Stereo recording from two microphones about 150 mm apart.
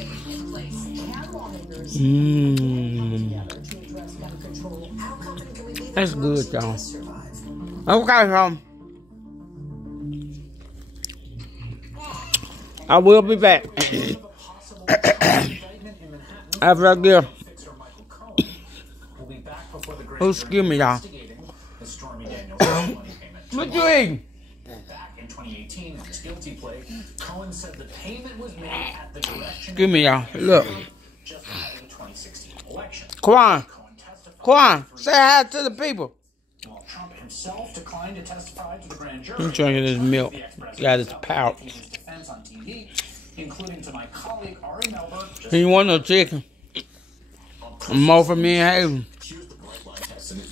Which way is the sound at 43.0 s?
5° left (ahead or behind).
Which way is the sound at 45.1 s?
Centre (ahead or behind).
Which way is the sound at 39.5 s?
Centre (ahead or behind).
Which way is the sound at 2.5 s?
10° right (ahead or behind).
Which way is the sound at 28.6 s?
10° left (ahead or behind).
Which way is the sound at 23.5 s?
40° left (ahead or behind).